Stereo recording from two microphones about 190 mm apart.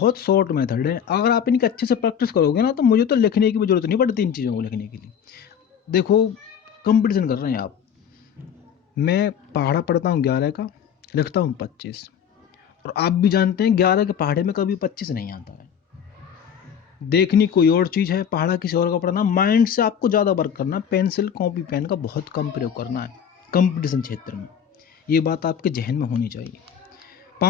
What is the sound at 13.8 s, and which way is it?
Speech, 55° left (ahead or behind).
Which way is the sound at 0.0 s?
55° left (ahead or behind).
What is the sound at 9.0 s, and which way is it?
Speech, 55° left (ahead or behind).